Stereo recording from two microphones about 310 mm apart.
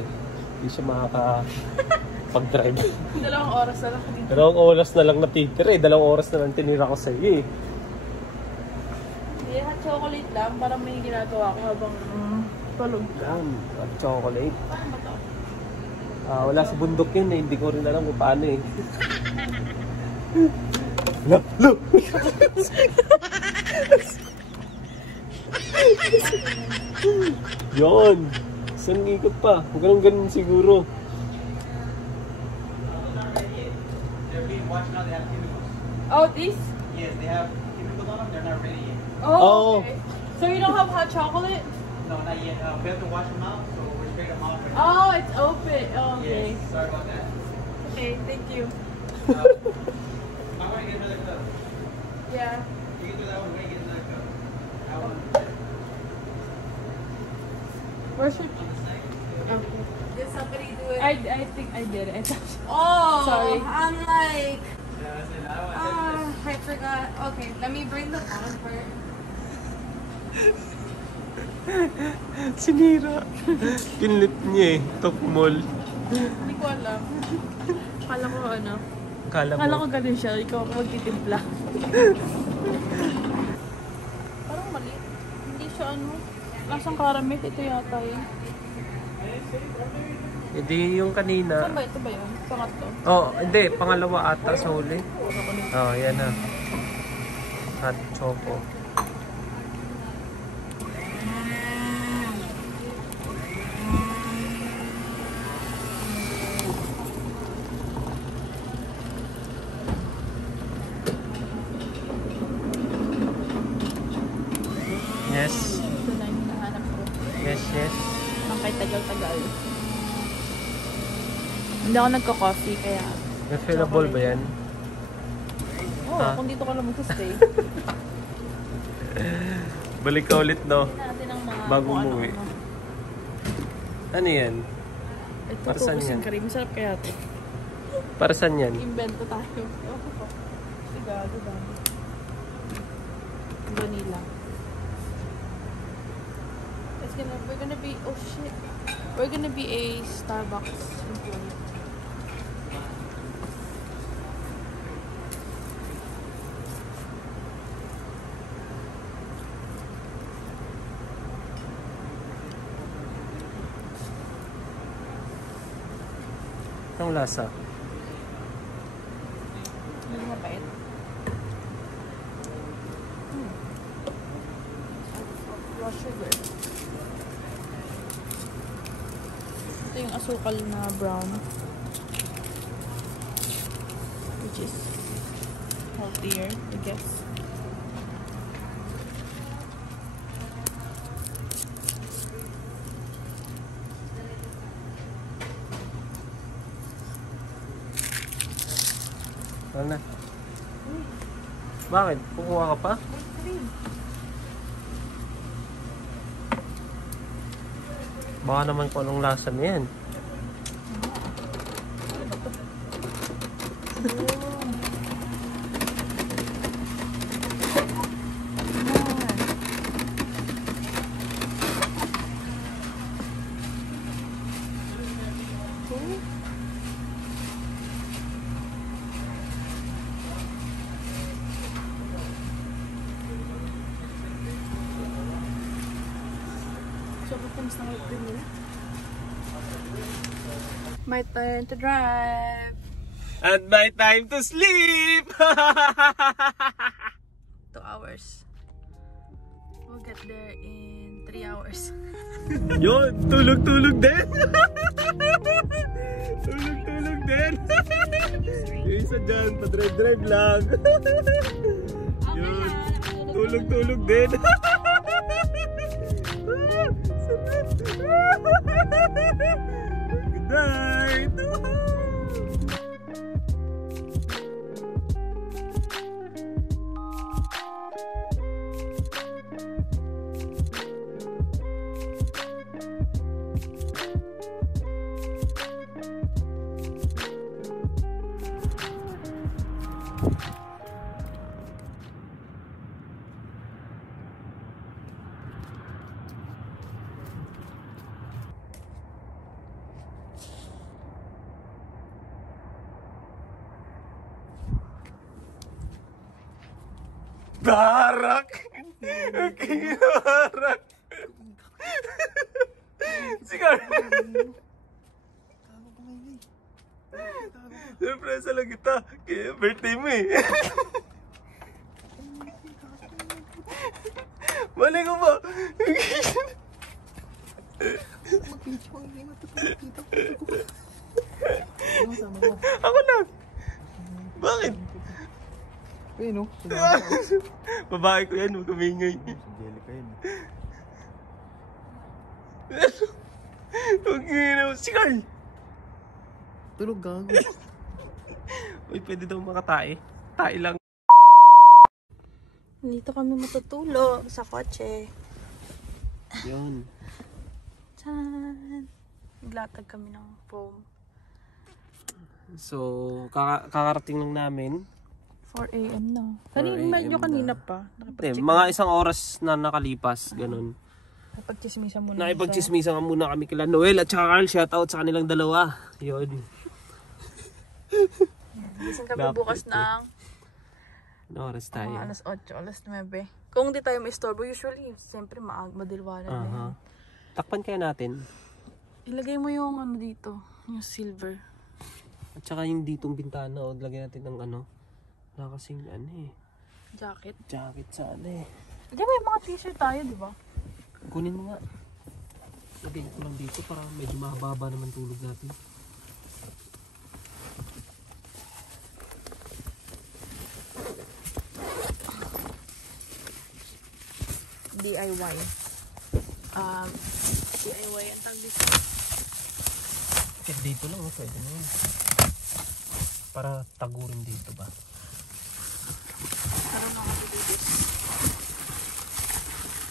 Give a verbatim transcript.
Hindi siya makakapag-drive. Dalawang oras na lang. Dalawang oras na lang natitira eh. Dalawang oras na lang tinira ko sa iyo eh. Hindi, hot chocolate lang. Parang may ginagawa ko habang um, tulog ka. Hot chocolate. Paano ba ito? Uh, wala sa bundok yun eh. Hindi ko rin alam kung paano eh. Look! Look! Yun! Saan ikot pa? Ganun-ganun siguro. Oh, this? Yes, they have chemicals on them. They're not ready yet. Oh, okay. So you don't have hot chocolate? No, not yet. Uh, we have to wash them out, so we're straight them out right now. Oh, it's open. Oh, okay. Yes, sorry about that. Okay, thank you. Uh, I want to get another cup. Yeah. You can do that one. We're going to get another cup. That one. Where's your... Okay. Did somebody do it? I, I think I did it. Oh, sorry. I'm like... Ah, uh, I forgot. Okay, let me bring the bottom part. Sinira. Pinlit niya eh. Top mall. Hindi ko alam. Kala ko ano. Kala, Kala ko ganun siya. Ikaw ako magtitimpla. Parang mali. Hindi siya ano. Lasang caramel. Ito yata yun. Hindi yung kanina. Saan ba? Ito ba yun? Pangatlo? Oo, oh, hindi. Pangalawa ata sa huli. Oo, oh, yan na. Hot choco. Yes. Ito na yung hinahanap ko. Yes, yes. Ang kay tagal-tagal. Hindi ako nagka-coffee, kaya... Refillable ba yan? Oo, oh, kung dito ka lang mag-stay. Balik ka ulit, no? Bago umuwi. Ano yan? Ito, para saan yan? Karim. Masarap kaya ito. Para saan yan? Invento tayo. Oh, sigado ba? Vanilla. It's gonna, we're gonna be... Oh, shit. We're gonna be a Starbucks employee. Anong lasa? Hindi mapait. Hmm. Raw sugar. Ito yung asukal na brown. Which is healthier, I guess. Ano na? Bakit? Kukuha ka pa? Baka naman kung anong lasa na yan. So, kumusta na ito nila? My turn to drive. And my time to sleep! Two hours. We'll get there in three hours. Yun! Tulog-tulog din! Tulog-tulog din! Yung isa dyan, pa-drive-drive lang. Yun! Tulog-tulog din! Good night! Barak! Okay, barak! Sigar! Surpresa lang kita. Kaya birthday mo eh. Mali ko ba? Ako lang. Bakit? Eh no? Babae ko yan, huwag kumingay. Angelica yun. Huwag nga si Carl. Tulog gago. Uy, pwede daw makatae. Tae lang. Dito kami matutulog sa kotse. Yun. Tsan! Naglatag kami ng foam. So, kaka kakarating lang namin. four A M na. Kanina, medyo kanina pa. Eh, mga isang oras na nakalipas, ganun. Nakipagchismisan muna. Nakipagchismisan muna kami kila Noel at saka Carl. Shoutout sa kanilang dalawa. Yun. Gising kami bukas ng ano oras tayo? Uh, alas eight, alas nine. Kung di tayo may istorbo, usually, siyempre maag, madilwanan uh -huh. Takpan kaya natin. Ilagay mo yung ano dito, yung silver. At saka yung ditong bintana, o lagyan natin ng ano. Wala kasing ano eh. Jacket? Jacket sana eh. Hindi ba yung mga t-shirt tayo, di ba? Kunin mo nga. Lagay ko lang dito para medyo mahaba naman tulog natin. D I Y. Um, D I Y ang tag dito. Kahit dito lang, oh, pwede na yun. Para tagurin dito ba? Para makapilitis.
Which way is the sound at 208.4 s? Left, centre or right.
Centre.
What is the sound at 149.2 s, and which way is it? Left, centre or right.
Speech, centre.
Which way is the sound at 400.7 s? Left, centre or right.
Centre.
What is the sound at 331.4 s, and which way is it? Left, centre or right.
Hiccup, right.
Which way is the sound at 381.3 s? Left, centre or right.
Centre.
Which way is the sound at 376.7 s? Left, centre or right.
Centre.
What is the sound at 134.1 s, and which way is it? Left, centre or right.
Speech, centre.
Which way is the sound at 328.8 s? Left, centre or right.
Centre.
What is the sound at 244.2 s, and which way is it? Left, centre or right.
Speech, centre.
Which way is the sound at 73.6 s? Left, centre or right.
Centre.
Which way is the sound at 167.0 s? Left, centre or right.
Centre.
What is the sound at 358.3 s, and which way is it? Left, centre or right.
Humming, centre.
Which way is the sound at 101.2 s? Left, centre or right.
Centre.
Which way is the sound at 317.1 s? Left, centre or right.
Centre.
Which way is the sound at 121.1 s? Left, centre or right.
Centre.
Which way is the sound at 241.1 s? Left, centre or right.
Centre.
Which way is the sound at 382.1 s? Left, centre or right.
Centre.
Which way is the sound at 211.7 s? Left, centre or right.
Centre.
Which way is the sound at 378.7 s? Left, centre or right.
Centre.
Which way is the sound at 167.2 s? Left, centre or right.
Centre.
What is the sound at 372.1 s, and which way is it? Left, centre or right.
Speech, centre.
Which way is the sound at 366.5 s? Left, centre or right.
Centre.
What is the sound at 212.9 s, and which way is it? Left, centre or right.
Printer, centre.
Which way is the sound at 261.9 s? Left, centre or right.
Centre.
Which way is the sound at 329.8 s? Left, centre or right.
Centre.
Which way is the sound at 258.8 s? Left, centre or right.
Centre.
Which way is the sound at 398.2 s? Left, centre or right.
Centre.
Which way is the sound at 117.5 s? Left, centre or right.
Centre.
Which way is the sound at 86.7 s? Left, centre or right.
Centre.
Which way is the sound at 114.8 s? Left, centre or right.
Centre.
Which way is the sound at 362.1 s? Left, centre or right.
Centre.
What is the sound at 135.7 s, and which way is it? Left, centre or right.
Speech, centre.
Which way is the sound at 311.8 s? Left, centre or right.
Centre.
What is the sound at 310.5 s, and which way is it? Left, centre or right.
Hiccup, centre.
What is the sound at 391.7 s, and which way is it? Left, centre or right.
Speech, centre.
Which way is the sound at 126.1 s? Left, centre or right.
Centre.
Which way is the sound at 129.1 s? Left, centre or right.
Centre.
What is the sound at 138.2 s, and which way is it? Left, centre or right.
Speech, centre.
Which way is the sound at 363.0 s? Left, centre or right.
Centre.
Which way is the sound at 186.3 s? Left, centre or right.
Centre.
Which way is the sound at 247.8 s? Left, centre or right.
Centre.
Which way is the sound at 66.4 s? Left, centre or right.
Centre.